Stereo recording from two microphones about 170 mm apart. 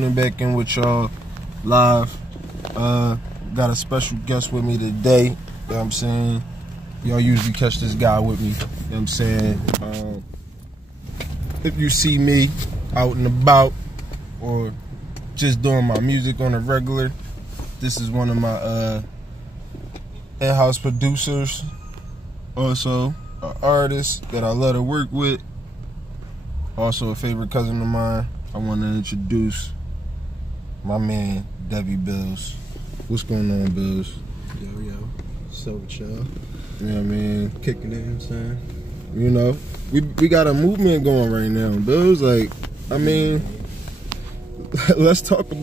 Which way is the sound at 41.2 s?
10° right (ahead or behind).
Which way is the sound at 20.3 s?
15° right (ahead or behind).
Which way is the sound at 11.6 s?
20° right (ahead or behind).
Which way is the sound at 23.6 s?
20° right (ahead or behind).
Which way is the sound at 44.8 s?
10° right (ahead or behind).